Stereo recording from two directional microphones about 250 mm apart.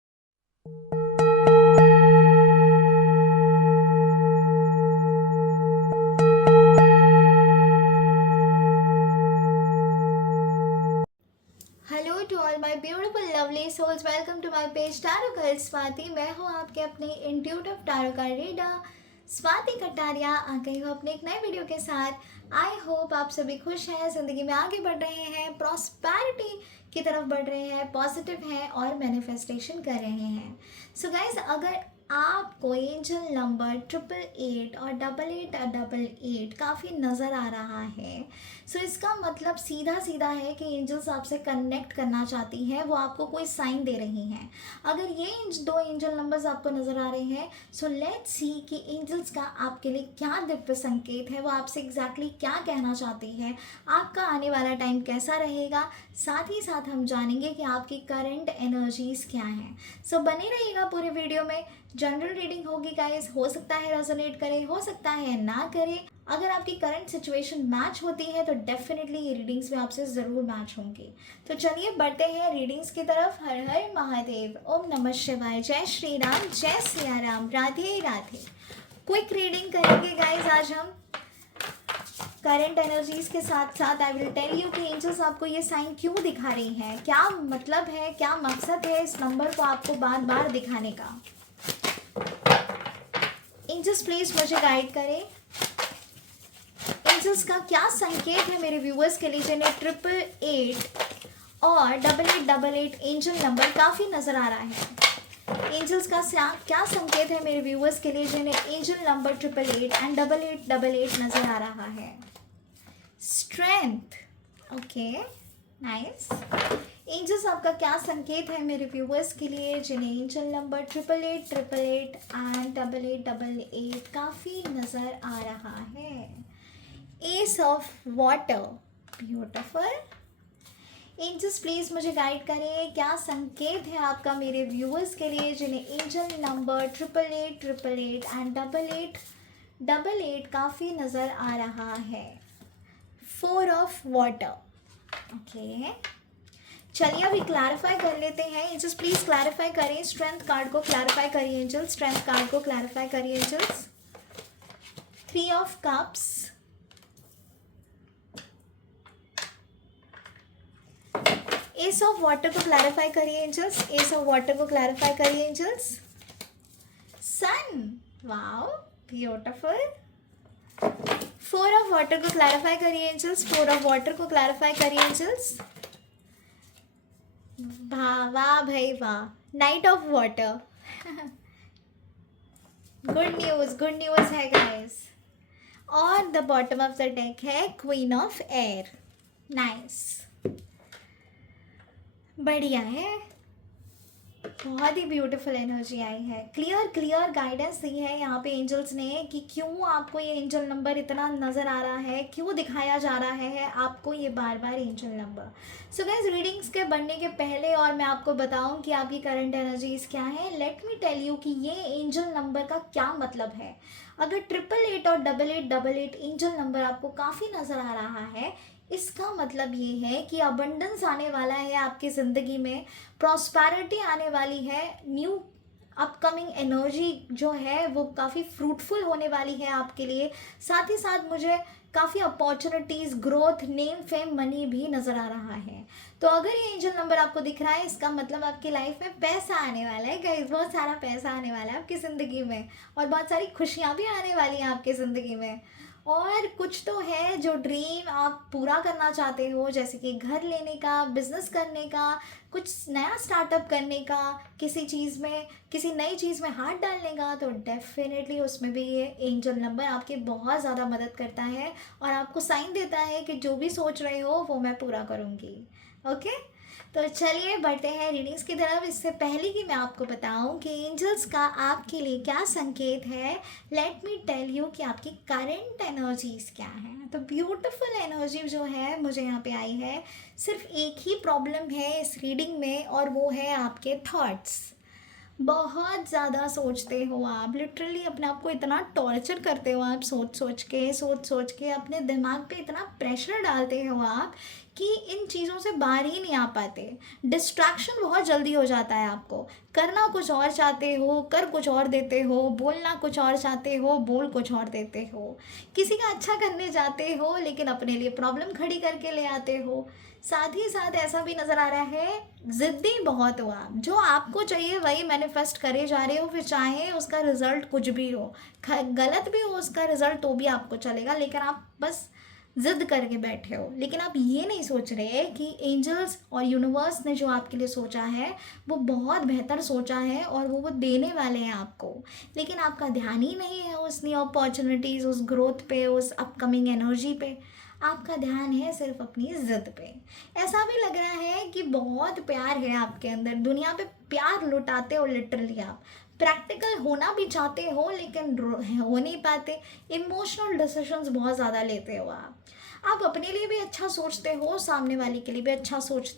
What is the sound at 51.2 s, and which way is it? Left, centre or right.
A woman's voice, left.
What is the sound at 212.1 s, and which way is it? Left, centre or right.
A woman's voice, left.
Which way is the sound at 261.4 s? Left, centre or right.
Left.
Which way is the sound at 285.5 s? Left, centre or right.
Left.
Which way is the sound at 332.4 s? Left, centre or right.
Left.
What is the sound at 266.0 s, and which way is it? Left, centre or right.
A woman's voice, left.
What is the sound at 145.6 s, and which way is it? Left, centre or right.
A woman's voice, left.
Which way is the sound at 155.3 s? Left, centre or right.
Left.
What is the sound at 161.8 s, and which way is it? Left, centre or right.
A woman's voice, left.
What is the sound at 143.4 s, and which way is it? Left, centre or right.
A woman's voice, left.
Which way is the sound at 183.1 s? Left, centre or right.
Left.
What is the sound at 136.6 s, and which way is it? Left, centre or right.
A woman's voice, left.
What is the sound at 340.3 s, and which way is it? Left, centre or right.
A woman's voice, left.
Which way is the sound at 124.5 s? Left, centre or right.
Left.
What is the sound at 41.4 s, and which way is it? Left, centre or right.
A woman's voice, left.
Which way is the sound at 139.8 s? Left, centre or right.
Left.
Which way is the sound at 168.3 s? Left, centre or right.
Left.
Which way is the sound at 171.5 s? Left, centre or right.
Left.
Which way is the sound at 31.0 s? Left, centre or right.
Left.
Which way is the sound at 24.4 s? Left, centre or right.
Left.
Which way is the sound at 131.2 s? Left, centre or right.
Left.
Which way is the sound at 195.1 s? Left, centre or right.
Left.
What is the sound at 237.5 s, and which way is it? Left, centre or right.
A woman's voice, left.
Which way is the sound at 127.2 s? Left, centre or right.
Left.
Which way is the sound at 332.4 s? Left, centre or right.
Left.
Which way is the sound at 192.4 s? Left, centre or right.
Left.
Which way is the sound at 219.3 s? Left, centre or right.
Left.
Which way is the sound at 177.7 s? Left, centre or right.
Left.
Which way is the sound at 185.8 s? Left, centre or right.
Left.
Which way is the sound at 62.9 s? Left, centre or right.
Left.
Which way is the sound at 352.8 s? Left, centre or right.
Left.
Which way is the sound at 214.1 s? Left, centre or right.
Left.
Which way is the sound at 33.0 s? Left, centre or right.
Left.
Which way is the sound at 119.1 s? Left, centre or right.
Left.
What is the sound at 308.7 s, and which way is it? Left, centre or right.
A woman's voice, left.